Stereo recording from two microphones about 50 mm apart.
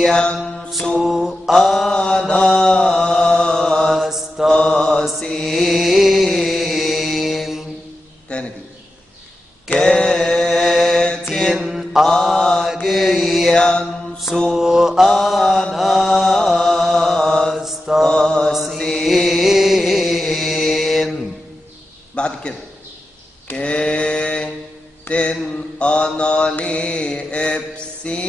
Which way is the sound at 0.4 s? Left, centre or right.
Centre.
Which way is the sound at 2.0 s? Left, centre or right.
Centre.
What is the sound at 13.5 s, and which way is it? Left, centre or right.
Mantra, centre.